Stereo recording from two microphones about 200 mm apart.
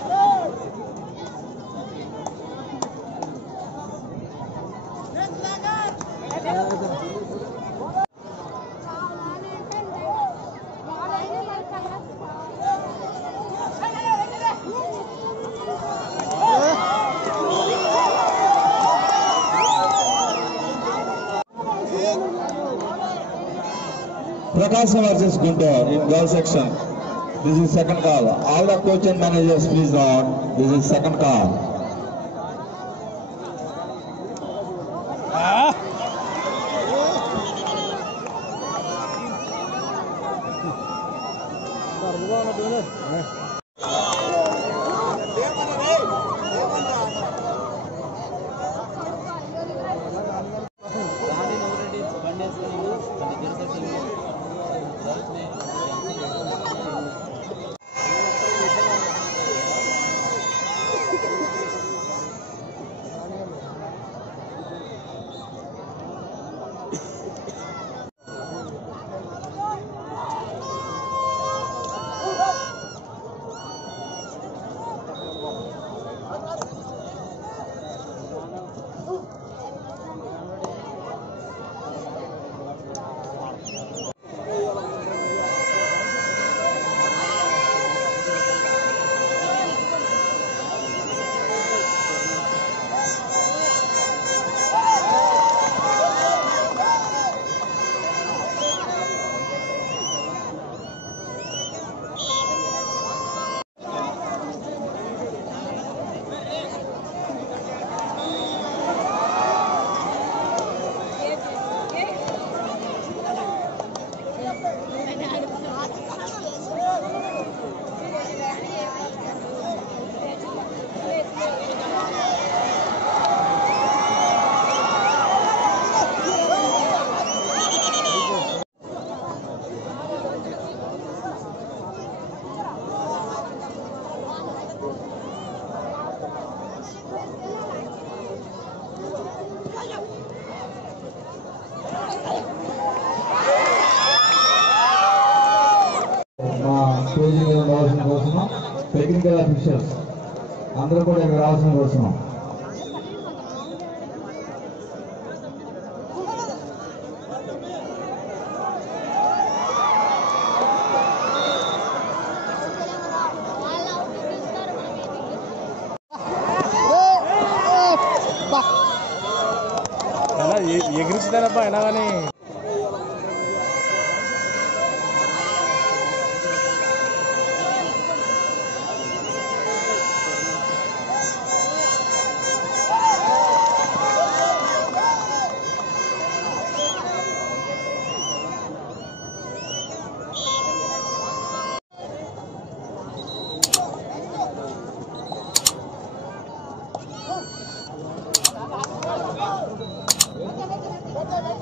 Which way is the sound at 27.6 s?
50° right (ahead or behind).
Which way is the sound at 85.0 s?
60° left (ahead or behind).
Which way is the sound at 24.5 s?
50° right (ahead or behind).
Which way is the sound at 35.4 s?
35° left (ahead or behind).